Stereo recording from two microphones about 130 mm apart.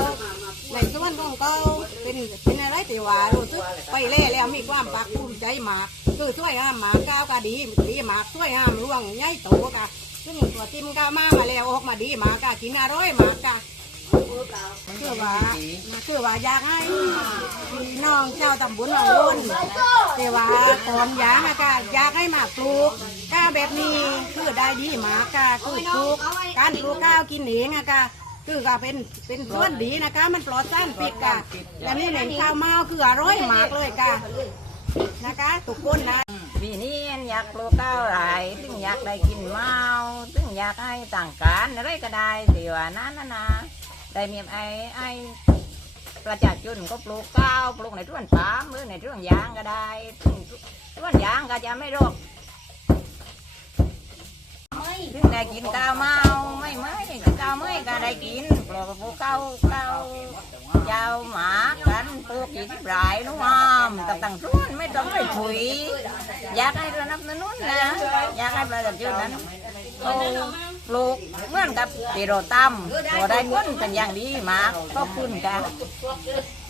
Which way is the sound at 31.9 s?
55° left (ahead or behind).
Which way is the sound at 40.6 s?
20° left (ahead or behind).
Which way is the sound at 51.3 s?
10° left (ahead or behind).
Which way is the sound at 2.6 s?
55° left (ahead or behind).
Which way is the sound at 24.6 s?
55° left (ahead or behind).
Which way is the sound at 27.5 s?
60° left (ahead or behind).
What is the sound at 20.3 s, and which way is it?
A woman's voice, 45° left (ahead or behind).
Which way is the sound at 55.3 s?
Centre (ahead or behind).